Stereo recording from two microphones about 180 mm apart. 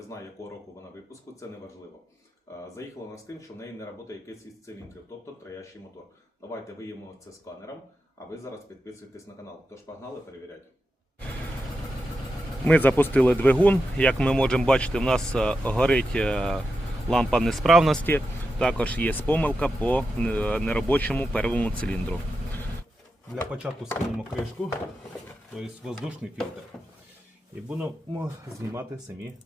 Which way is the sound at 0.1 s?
15° left (ahead or behind).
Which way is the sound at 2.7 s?
15° left (ahead or behind).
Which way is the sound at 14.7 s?
5° left (ahead or behind).